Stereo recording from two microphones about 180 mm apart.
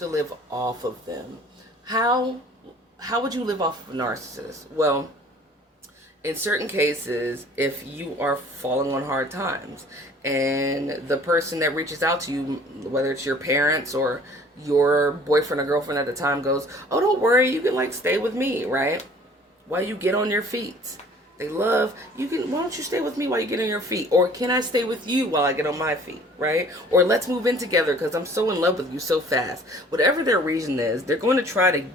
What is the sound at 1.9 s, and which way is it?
Speech, 20° right (ahead or behind).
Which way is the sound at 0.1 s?
20° right (ahead or behind).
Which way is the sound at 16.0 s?
20° right (ahead or behind).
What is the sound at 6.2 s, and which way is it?
Speech, 10° right (ahead or behind).